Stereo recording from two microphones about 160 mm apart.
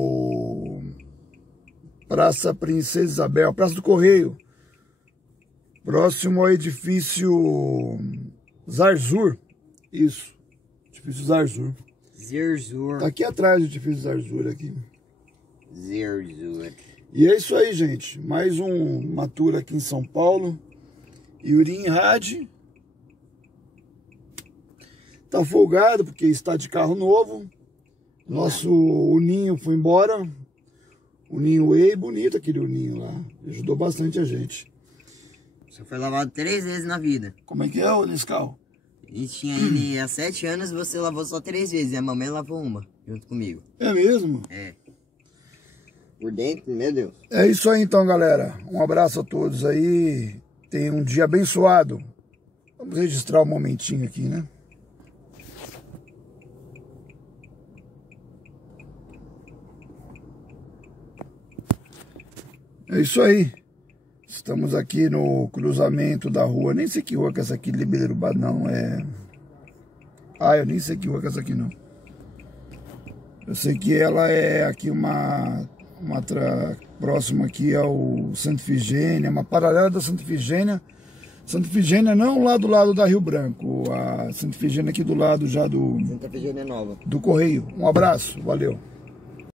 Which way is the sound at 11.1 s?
20° right (ahead or behind).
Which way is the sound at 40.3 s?
55° right (ahead or behind).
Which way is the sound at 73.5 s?
20° right (ahead or behind).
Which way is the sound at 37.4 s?
50° right (ahead or behind).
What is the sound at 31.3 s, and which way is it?
Speech, 55° right (ahead or behind).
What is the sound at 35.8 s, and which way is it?
A man's voice, 10° right (ahead or behind).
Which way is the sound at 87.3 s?
10° right (ahead or behind).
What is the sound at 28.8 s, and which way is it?
A man's voice, 40° right (ahead or behind).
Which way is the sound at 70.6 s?
10° right (ahead or behind).